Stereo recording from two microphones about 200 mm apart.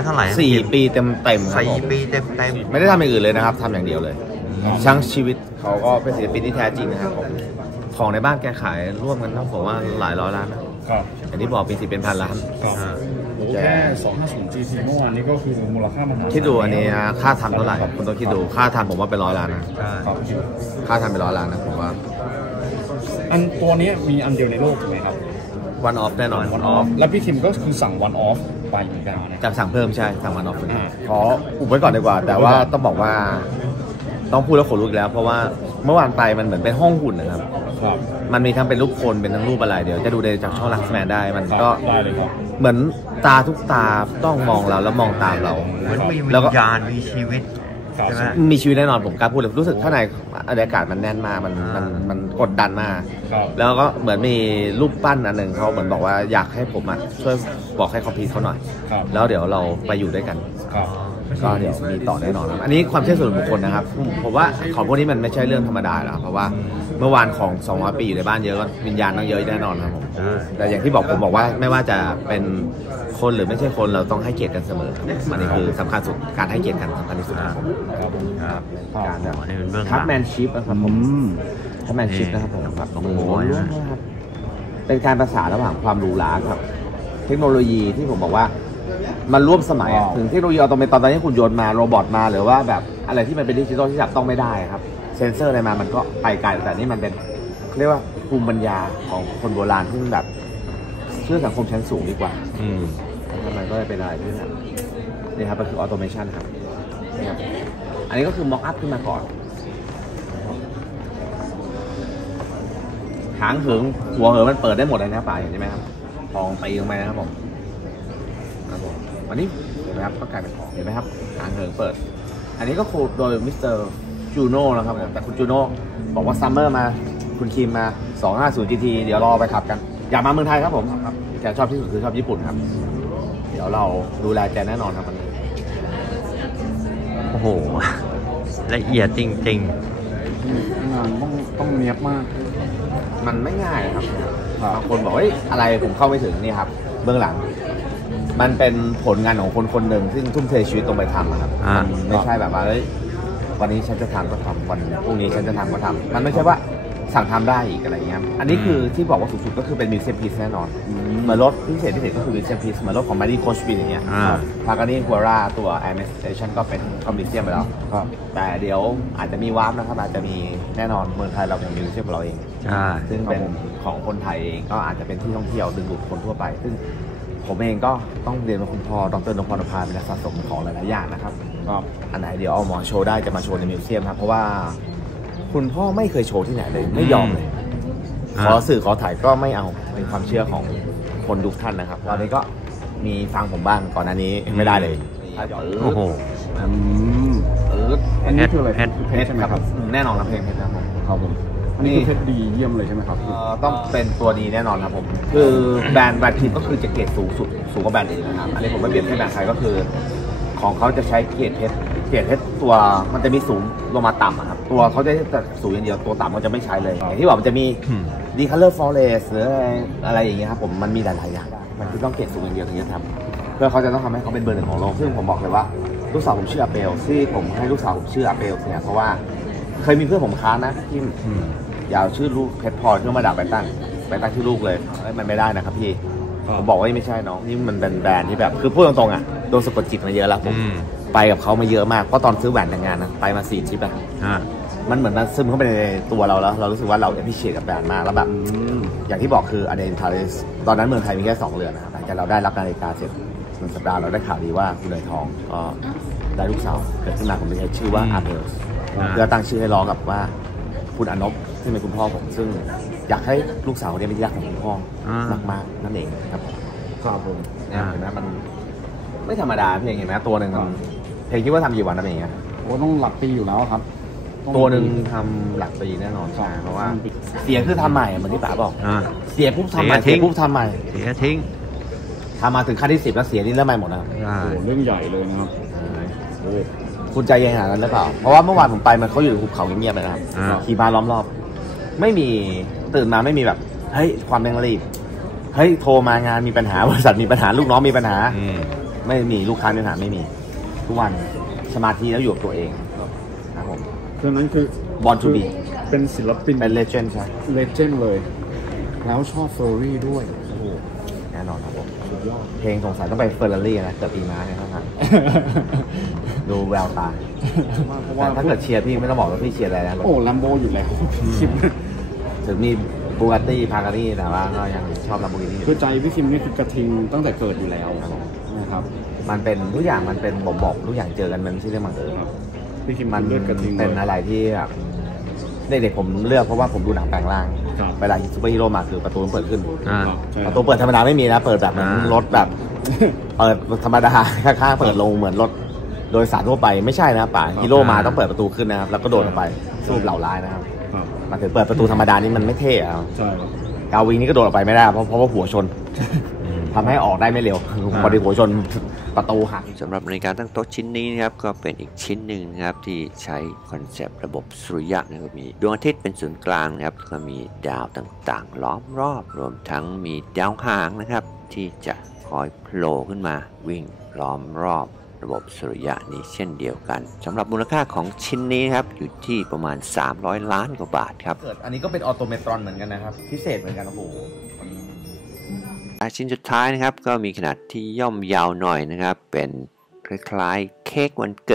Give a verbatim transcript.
เท่าไหร่สี่ปีเต็มเต็มครับสี่ปีเต็มเต็มไม่ได้ทำอย่างอื่นเลยนะครับทำอย่างเดียวเลยช่างชีวิตเขาก็เป็นศิลปินที่แท้จริงนะครับของในบ้านแกขายร่วมกันต้องบอกว่าหลายร้อยล้านนะครับอย่างที่บอกปีสิเป็นพันล้านแค่สองห้าศูนย์ จี ที เมื่อวานนี้ก็คือมูลค่ามหาศาลคิดดูอันนี้ค่าทำเท่าไหร่คุณต้องคิดดูค่าทำผมว่าเป็นร้อยล้านนะค่าทำเป็นร้อยล้านนะผมว่าอันตัวนี้มีอันเดียวในโลกถูกไหมครับวันออฟแน่นอนวันออฟแล้วพี่คิมก็คือสั่งวันออฟไปเหมือนกันจะสั่งเพิ่มใช่สั่งวันออฟขออุบไว้ก่อนดีกว่าแต่ว่าต้องบอกว่าต้องพูดแล้วขนลุกแล้วเพราะว่าเมื่อวานไปมันเหมือนเป็นห้องหุ่นนะครับมันมีทั้งเป็นรูปคนเป็นทั้งรูปอะไรเดี๋ยวจะดูในจากช่องลักซ์แมนได้มันก็เหมือนตาทุกตาต้องมองเราแล้วมองตามเราเหมือนมีวิญญาณมีชีวิตใช่ไหมมีชีวิตแน่นอนผมกล้าพูดเลยรู้สึกข้างในอากาศมันแน่นมากมันมันมันกดดันมากแล้วก็เหมือนมีรูปปั้นอันหนึ่งเขาเหมือนบอกว่าอยากให้ผมอ่ะช่วยบอกให้เขาพีเขาหน่อยแล้วเดี๋ยวเราไปอยู่ด้วยกันก็เดี๋ยวมีต่อแน่นอนอันนี้ความเชื่อส่วนบุคคลนะครับผมว่าของพวกนี้มันไม่ใช่เรื่องธรรมดาแล้วเพราะว่าเมื่อวานของสองร้อยปีอยู่ในบ้านเยอะก็วิญญาณต้องเยอะแน่นอนครับผมแต่อย่างที่บอกผมบอกว่าไม่ว่าจะเป็นคนหรือไม่ใช่คนเราต้องให้เกียรติกันเสมอมันนี่คือสำคัญสุดการให้เกียรติกันสำคัญที่สุดครับครับการแบบคัพแมนชิพนะครับผมคัพแมนชิพนะครับผมครับโอ้โหเป็นการประสานระหว่างความหรูหราครับเทคโนโลยีที่ผมบอกว่ามันร่วมสมัยถึงเทคโนโลยีเอาตรงไปตอนนี้คุณโยนมาโรบอทมาหรือว่าแบบอะไรที่มันเป็นดิจิทัลที่จับต้องไม่ได้ครับเซนเซอร์อะไรมามันก็ไปไกลแต่นี่มันเป็นเรียกว่าภูมิปัญญาของคนโบราณที่แบบเชื่อสังคมชั้นสูงดีกว่าอืมมันก็เป็นอะไรที่แบบนี่ครับก็คือออโตเมชันครับนี่ครับอันนี้ก็คือม็อกอัพขึ้นมาก่อนหางเหิงหัวเหิงมันเปิดได้หมดเลยนะป่าเห็นใช่ไหมครับทองตีลงไปนะครับผมวันนี้เห็นไหมครับก็กลายเป็นของเห็นไหมครับหางเหิงเปิดอันนี้ก็คูโดยมิสเตอร์จูโน่นะครับแต่คุณจูโน่บอกว่าซัมเมอร์มาคุณคิมมาสองห้าศูนย์ จี ที เดี๋ยวรอไปขับกันอยากมาเมืองไทยครับผมครับแกชอบที่สุดคือชอบญี่ปุ่นครับเดี๋ยวเราดูแลแกแน่นอนครับวันนี้โอ้โหละเอียดจริงๆงานต้องต้องเนียบมากมันไม่ง่ายครับบางคนบอกว่าอะไรผมเข้าไม่ถึงนี่ครับเบื้องหลังมันเป็นผลงานของคนคนหนึ่งซึ่งทุ่มเทชีวิตตรงไปทำครับไม่ใช่แบบว่าเฮ้ยวันนี้ฉันจะทำก็ทำวันพรุ่งนี้ฉันจะทำก็ทำมันไม่ใช่ว่าสั่งทำได้อีกอะไรเงี้ยอันนี้คือที่บอกว่าสุดๆก็คือเป็นมิวเซียมพีซแน่นอนเหมือนรถพิเศษพิเศษก็คือมิวเซียมพีซเหมือนรถของมารีโคชบินอย่างเงี้ยพาการนี่กัวร่าตัวแอร์เมสเตชันก็เป็นคอมมิวเซียมไปแล้วแต่เดี๋ยวอาจจะมีวาร์ปนะครับอาจจะมีแน่นอนเมืองไทยเราเป็นมิวเซียมของเราเองซึ่งเป็นของคนไทยเองก็อาจจะเป็นที่ท่องเที่ยวดึงดูดคนทั่วไปซึ่งผมเองก็ต้องเรียนว่าคุณพ่อดร.นพนภาเป็นนักสะสมของหลายๆอย่างนะครับก็อันไหนเดี๋ยวเอาหมอโชว์ได้จะมาโชว์ในมิวเซียมครับเพราะว่าคุณพ่อไม่เคยโชว์ที่ไหนเลยไม่ยอมเลยขอสื่อขอถ่ายก็ไม่เอาเป็นความเชื่อของคนทุกท่านนะครับตอนนี้ก็มีฟังผมบ้างก่อนอันนี้ไม่ได้เลยโอ้โหอันนี้คืออะไรเพชรเพชรครับแน่นอนนะเพชรครับผมครับผมอันนี้คือเพชรดีเยี่ยมเลยใช่ไหมครับต้องเป็นตัวดีแน่นอนครับผมคือแบรนด์แบรนด์ทีมก็คือจะเกรดสูงสุด สูงกว่าแบรนด์อื่นนะครับอันนี้ผมไม่เปรียบเทียบแบรนด์ใครก็คือของเขาจะใช้เกรดเพชรเกรดเพชรตัวมันจะมีสูงลงมาต่ำครับตัวเขาจะสูงอย่างเดียวตัวต่ำเขาจะไม่ใช้เลยอย่างที่บอกมันจะมีดีคัลเลอร์ฟอเรสหรืออะไรอย่างเงี้ยครับผมมันมีหลายๆอย่างมันคือต้องเกรดสูงอย่างเดียวถึงจะทำเพื่อเขาจะต้องทำให้เขาเป็นเบอร์หนึ่งของโลกซึ่งผมบอกเลยว่าลูกสาวผมชื่ออาเปลที่ผมให้ลูกสาวผมชื่ออาเปลเนี่ยเพราะว่าเคยมีเพื่อนผมค้านนะที่ยาวชื่อลูกเพชรพลอยเพื่อมาดักไปตั้งไปตั้งชื่อลูกเลยมันไม่ได้นะครับพี่ผมบอกว่าไม่ใช่น้องนี่มันเป็นแบรนด์ที่แบบคือพูดตรงๆอ่ะโดนสะกดจิตมาเยอะแล้วผมไปกับเขามาเยอะมากเพราะตอนซื้อแหวนแต่งงานนะไปมาสี่ชิปอ่ะมันเหมือนมันซึมเข้าไปในตัวเราแล้วเรารู้สึกว่าเราแอพพิเชตกับแบรนด์มากแล้วแบบอย่างที่บอกคืออเดนทาเลสตอนนั้นเมืองไทยมีแค่สองเรือนนะครับหลังจากเราได้รับนาฬิกาเสร็จหนึ่งสัปดาห์เราได้ข่าวดีว่าคุณเนยทองก็ได้ลูกสาวเกิดขึ้นมาผมเลยใช้ชื่อว่าอาเปลเพื่อตั้งชื่อให้ล้อกับว่าคุณอนบซึ่งเป็นคุณพ่อผมซึ่งอยากให้ลูกสาวเนี่ยเป็นที่รักของคุณพ่อมากๆนั่นเองครับขอบคุณนะเห็นไหมมันไม่ธรรมดาเพลงเห็นไหมตัวหนึ่งเพลงคิดว่าทำกี่วันอะไรอย่างเงี้ยโอ้ต้องหลักปีอยู่แล้วครับตัวหนึ่งทำหลักปีแน่นอนใช่เพราะว่าเสียคือทำใหม่เหมือนที่ป๋าบอกเสียปุ๊บทำใหม่เสียปุ๊บทำใหม่เสียทิ้งทำมาถึงขั้นที่สิบแล้วเสียนี่เริ่มใหม่หมดแล้วโอ้เรื่องใหญ่เลยนะครับคุณใจเย็นขนาดนั้นหรือเปล่าเพราะว่าเมื่อวานผมไปมันเขาอยู่ในภูเขาเงียบๆเลยนะครับขี่มาล้อมรอบไม่มีตื่นมาไม่มีแบบเฮ้ยความเร่งรีบเฮ้ยโทรมางานมีปัญหาบริษัทมีปัญหาลูกน้องมีปัญหาไม่มีลูกค้ามีปัญหาไม่มีทุกวันสมาธิแล้วอยู่กับตัวเองครับผมเพราะนั้นคือบอลทูบีเป็นศิลปินเป็นเลเจนด์ใช่เลเจนด์เลยแล้วชอบเฟอร์รี่ด้วยโอ้โหแน่นอนครับผมสุดยอดเพลงสงสัยต้องไปเฟอร์รารี่นะเกิดปีม้าเนี่ยครับดูแววตาแต่ถ้าเกิดเชียร์พี่ไม่ต้องบอกว่าพี่เชียร์อะไรนะโอ้ลัมโบอยู่แล้วถึงมีบูกาตี้พาการีแต่ว่าก็ยังชอบลัมโบกินี่คือใจพี่คิมนี่คือกระทิงตั้งแต่เกิดอยู่แล้วนะครับมันเป็นทุกอย่างมันเป็นบ่มบอกทุกอย่างเจอกันมันไม่ใช่เรื่องบังเอิญพี่คิมมันเป็นอะไรที่แบบเด็กๆผมเลือกเพราะว่าผมดูหนังแปลงร่างเวลาซูเปอร์ฮีโร่มาคือประตูมันเปิดขึ้นประตูเปิดธรรมดาไม่มีนะเปิดแบบรถแบบเปิดธรรมดาข้างๆเปิดลงเหมือนรถโดยสารทั่วไปไม่ใช่นะป่าฮีโร่มาต้องเปิดประตูขึ้นนะครับแล้วก็โดดออกไปสู้เหล่าร้ายนะครับมาถึงเปิดประตูธรรมดานี่มันไม่เท่อะใช่กาวิงนี่ก็โดดออกไปไม่ได้เพราะเพราะว่าหัวชนทำให้ออกได้ไม่เร็วพอดีหัวชนประตูหักสำหรับนาฬิกาตั้งโต๊ะชิ้นนี้นะครับก็เป็นอีกชิ้นหนึ่งนะครับที่ใช้คอนเซปต์ระบบสุริยะนะครับมีดวงอาทิตย์เป็นศูนย์กลางนะครับก็มีดาวต่างๆล้อมรอบรวมทั้งมีดาวหางนะครับที่จะคอยโผล่ขึ้นมาวิ่งล้อมรอบระบบสุริยะนี้เช่นเดียวกันสำหรับมูลค่าของชิ้นนี้ครับอยู่ที่ประมาณสามร้อยล้านกว่าบาทครับเกิดอันนี้ก็เป็นออโตเมตรอนเหมือนกันนะครับพิเศษเหมือนกันโอ้โหชิ้นสุดท้ายนะครับก็มีขนาดที่ย่อมยาวหน่อยนะครับเป็นคล้ายๆเค้กวันเกิด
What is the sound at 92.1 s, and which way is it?
A man's voice, 5° left (ahead or behind).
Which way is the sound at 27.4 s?
55° right (ahead or behind).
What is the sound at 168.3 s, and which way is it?
Speech, 5° left (ahead or behind).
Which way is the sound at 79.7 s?
5° left (ahead or behind).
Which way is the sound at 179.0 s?
10° left (ahead or behind).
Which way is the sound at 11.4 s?
Centre (ahead or behind).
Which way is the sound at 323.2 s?
10° left (ahead or behind).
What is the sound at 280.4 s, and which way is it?
A man's voice, 20° left (ahead or behind).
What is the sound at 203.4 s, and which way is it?
Speech, 5° left (ahead or behind).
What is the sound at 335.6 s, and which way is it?
A man's voice, 10° left (ahead or behind).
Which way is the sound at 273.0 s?
25° right (ahead or behind).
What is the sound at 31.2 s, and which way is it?
A man's voice, 5° left (ahead or behind).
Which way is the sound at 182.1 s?
10° left (ahead or behind).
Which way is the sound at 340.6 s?
15° left (ahead or behind).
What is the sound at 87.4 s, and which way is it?
A man's voice, 15° left (ahead or behind).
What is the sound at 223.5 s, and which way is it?
A man's voice, 5° left (ahead or behind).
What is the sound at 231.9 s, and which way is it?
Speech, 10° left (ahead or behind).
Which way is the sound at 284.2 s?
Centre (ahead or behind).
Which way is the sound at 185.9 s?
15° left (ahead or behind).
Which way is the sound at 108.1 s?
5° left (ahead or behind).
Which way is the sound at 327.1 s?
30° right (ahead or behind).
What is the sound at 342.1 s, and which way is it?
A man's voice, 15° left (ahead or behind).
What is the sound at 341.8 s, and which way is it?
Speech, 5° left (ahead or behind).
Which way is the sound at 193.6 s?
10° left (ahead or behind).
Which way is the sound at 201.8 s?
20° right (ahead or behind).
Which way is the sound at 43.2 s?
5° left (ahead or behind).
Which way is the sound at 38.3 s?
5° left (ahead or behind).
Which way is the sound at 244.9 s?
10° left (ahead or behind).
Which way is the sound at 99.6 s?
10° left (ahead or behind).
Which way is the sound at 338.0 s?
10° left (ahead or behind).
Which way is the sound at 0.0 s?
Centre (ahead or behind).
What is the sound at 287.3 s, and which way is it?
A man's voice, 20° left (ahead or behind).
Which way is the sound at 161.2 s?
10° left (ahead or behind).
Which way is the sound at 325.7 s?
25° right (ahead or behind).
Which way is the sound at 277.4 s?
Centre (ahead or behind).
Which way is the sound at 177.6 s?
10° left (ahead or behind).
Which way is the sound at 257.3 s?
10° left (ahead or behind).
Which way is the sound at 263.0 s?
15° left (ahead or behind).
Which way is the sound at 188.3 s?
10° left (ahead or behind).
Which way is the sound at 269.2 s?
Centre (ahead or behind).